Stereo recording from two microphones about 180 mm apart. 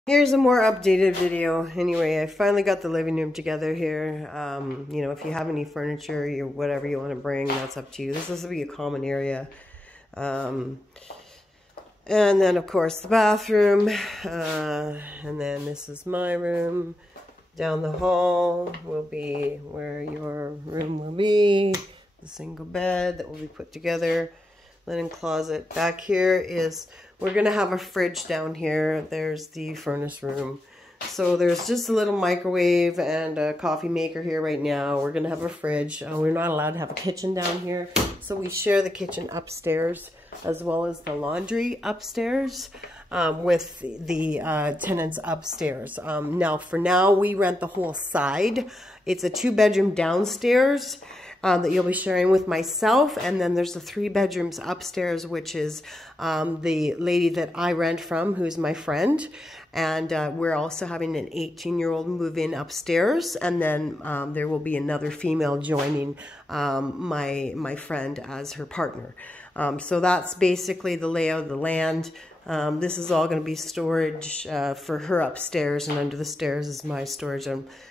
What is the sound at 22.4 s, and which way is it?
Speech, 5° left (ahead or behind).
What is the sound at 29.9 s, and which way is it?
Speech, 10° right (ahead or behind).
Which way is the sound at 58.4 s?
5° right (ahead or behind).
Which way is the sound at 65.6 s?
10° right (ahead or behind).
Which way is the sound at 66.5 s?
Centre (ahead or behind).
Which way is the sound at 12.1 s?
5° left (ahead or behind).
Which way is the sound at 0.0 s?
Centre (ahead or behind).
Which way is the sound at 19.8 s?
5° right (ahead or behind).